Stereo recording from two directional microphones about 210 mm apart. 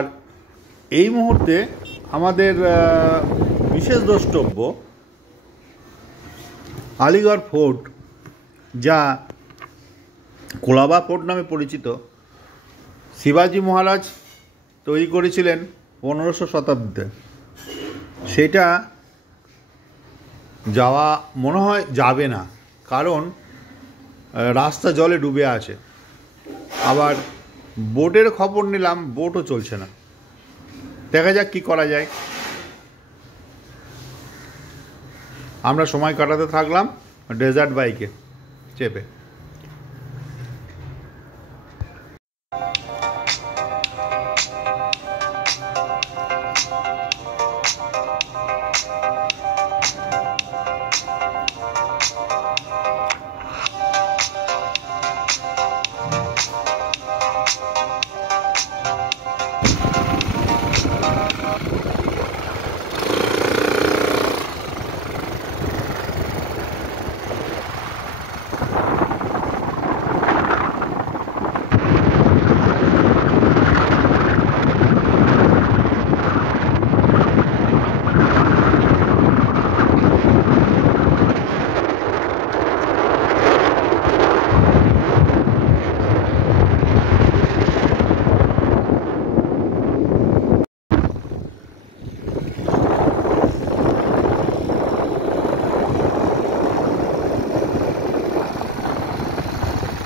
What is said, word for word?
এই মুহূর্তে আমাদের বিশেষ দ্রষ্টব্য আলিগড় ফোর্ট, যা কোলাবা ফোর্ট নামে পরিচিত। শিবাজি মহারাজ তৈরি করেছিলেন পনেরোশো শতাব্দীতে। সেটা যাওয়া মনে হয় যাবে না, কারণ রাস্তা জলে ডুবে আছে। আবার বোটের খবর নিলাম, বোটও চলছে না। দেখা যাক কী করা যায়। আমরা সময় কাটাতে থাকলাম ডেজার্ট বাইকে চেপে।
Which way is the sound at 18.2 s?
5° right (ahead or behind).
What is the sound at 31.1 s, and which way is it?
A man's voice, 5° right (ahead or behind).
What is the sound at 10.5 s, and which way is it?
Speech, centre (ahead or behind).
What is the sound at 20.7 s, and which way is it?
A man's voice, 5° right (ahead or behind).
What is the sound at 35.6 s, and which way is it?
A man's voice, 5° right (ahead or behind).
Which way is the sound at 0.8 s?
10° right (ahead or behind).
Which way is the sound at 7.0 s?
10° right (ahead or behind).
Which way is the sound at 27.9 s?
Centre (ahead or behind).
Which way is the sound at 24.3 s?
5° right (ahead or behind).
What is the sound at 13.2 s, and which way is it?
A man's voice, 5° right (ahead or behind).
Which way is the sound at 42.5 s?
55° right (ahead or behind).